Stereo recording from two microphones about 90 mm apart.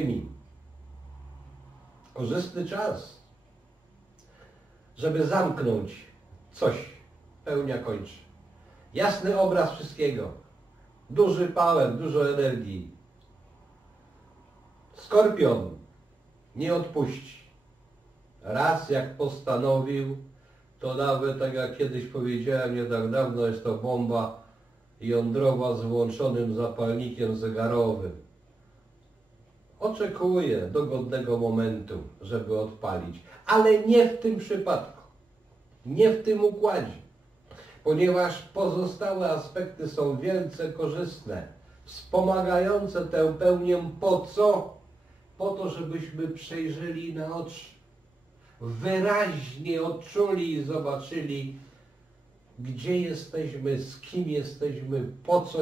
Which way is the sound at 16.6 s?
5° right (ahead or behind).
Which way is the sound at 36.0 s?
Centre (ahead or behind).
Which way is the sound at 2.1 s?
10° right (ahead or behind).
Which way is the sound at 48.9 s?
Centre (ahead or behind).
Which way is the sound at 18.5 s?
Centre (ahead or behind).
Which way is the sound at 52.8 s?
5° right (ahead or behind).